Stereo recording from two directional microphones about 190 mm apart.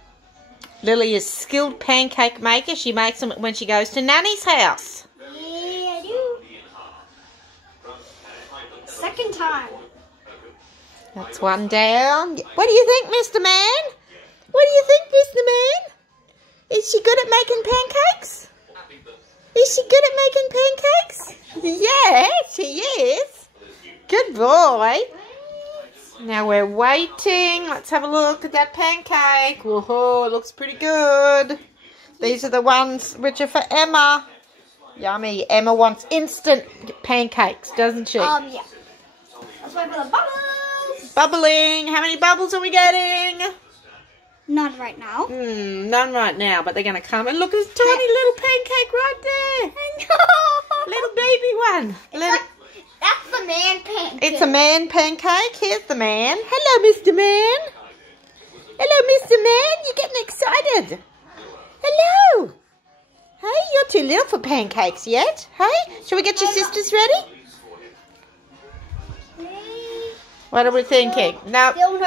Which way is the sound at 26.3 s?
Centre (ahead or behind).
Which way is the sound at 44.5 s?
Centre (ahead or behind).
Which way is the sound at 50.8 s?
10° left (ahead or behind).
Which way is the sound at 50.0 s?
5° right (ahead or behind).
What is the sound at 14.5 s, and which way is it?
A child's voice, 10° right (ahead or behind).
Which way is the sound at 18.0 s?
15° right (ahead or behind).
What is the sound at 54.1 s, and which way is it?
Speech, 5° right (ahead or behind).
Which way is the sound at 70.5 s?
5° right (ahead or behind).